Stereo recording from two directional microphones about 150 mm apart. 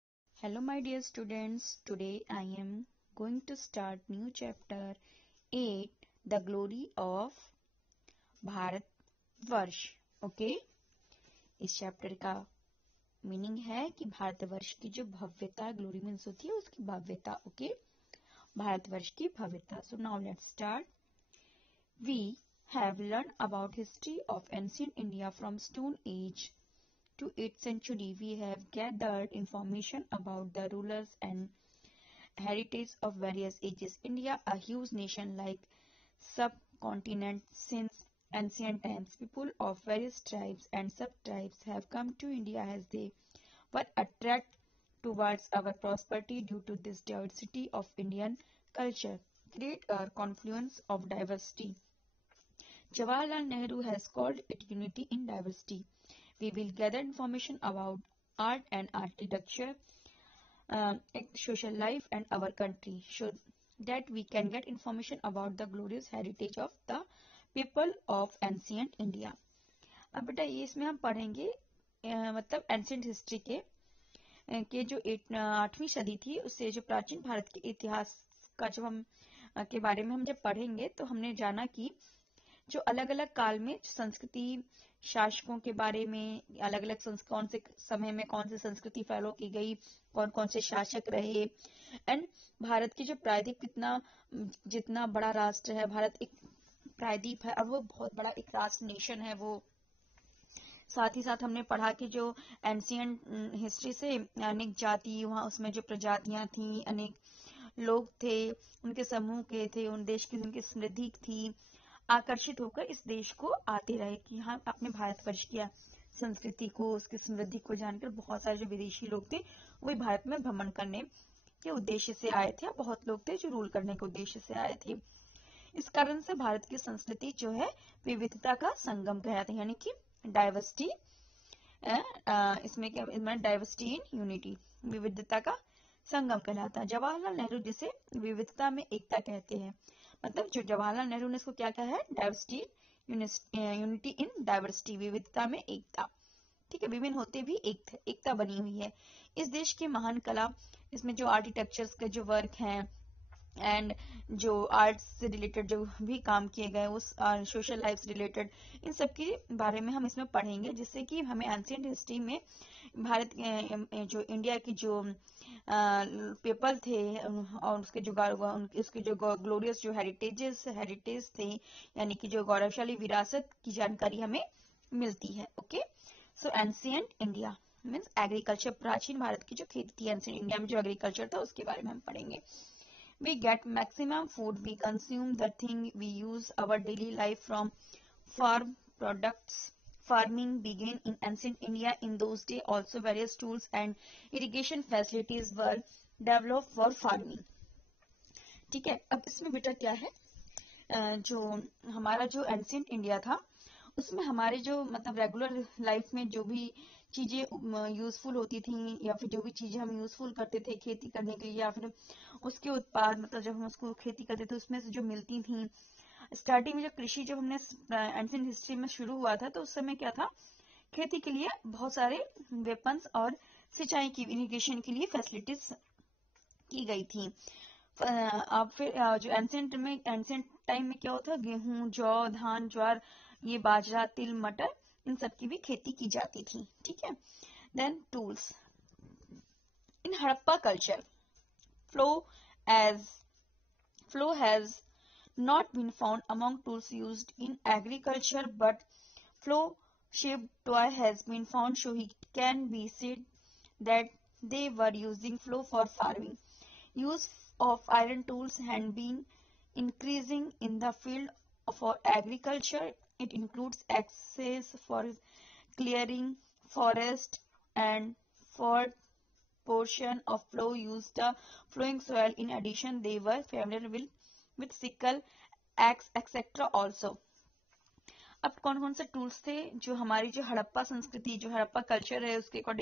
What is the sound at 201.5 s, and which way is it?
Speech, centre (ahead or behind).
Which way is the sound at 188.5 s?
Centre (ahead or behind).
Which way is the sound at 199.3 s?
20° left (ahead or behind).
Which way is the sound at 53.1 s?
10° left (ahead or behind).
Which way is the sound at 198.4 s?
10° left (ahead or behind).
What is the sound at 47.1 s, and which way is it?
A woman's voice, centre (ahead or behind).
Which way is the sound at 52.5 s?
10° left (ahead or behind).